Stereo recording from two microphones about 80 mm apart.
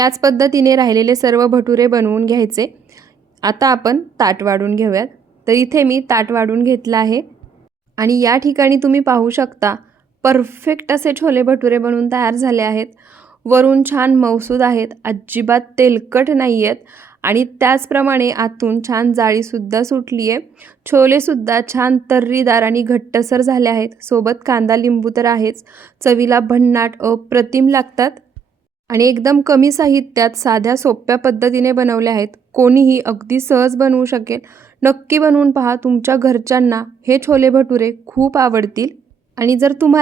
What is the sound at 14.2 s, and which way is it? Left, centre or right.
A woman's voice, right.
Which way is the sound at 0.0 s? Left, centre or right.
Right.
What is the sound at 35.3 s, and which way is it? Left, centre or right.
Speech, centre.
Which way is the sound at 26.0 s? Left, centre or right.
Right.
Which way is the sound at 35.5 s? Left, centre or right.
Right.